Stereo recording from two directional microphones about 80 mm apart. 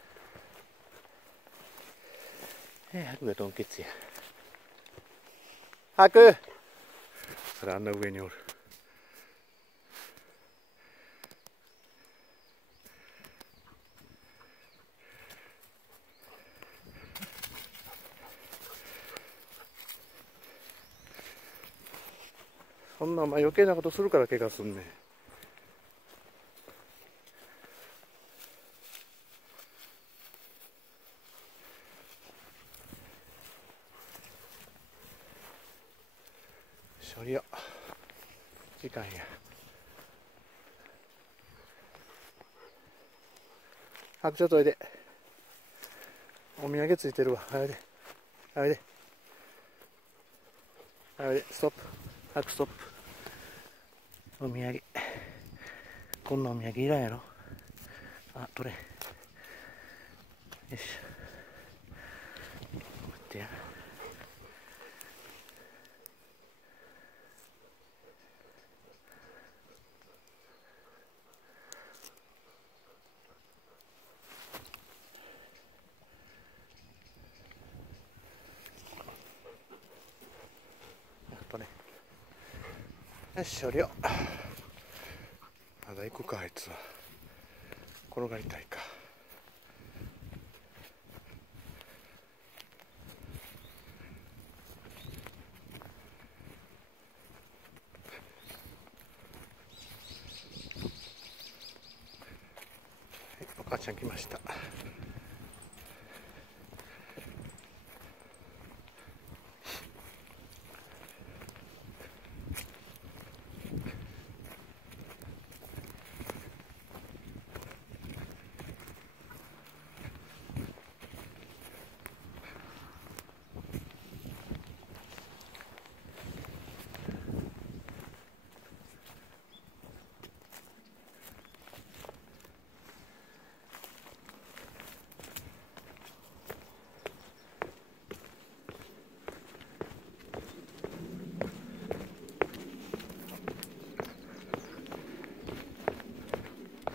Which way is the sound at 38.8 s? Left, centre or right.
Right.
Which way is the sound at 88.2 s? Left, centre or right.
Centre.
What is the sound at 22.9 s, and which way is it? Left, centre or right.
Speech, right.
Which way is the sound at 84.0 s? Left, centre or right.
Centre.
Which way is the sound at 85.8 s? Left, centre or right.
Centre.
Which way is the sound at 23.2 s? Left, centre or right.
Centre.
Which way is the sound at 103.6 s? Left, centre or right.
Centre.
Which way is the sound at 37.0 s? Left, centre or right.
Centre.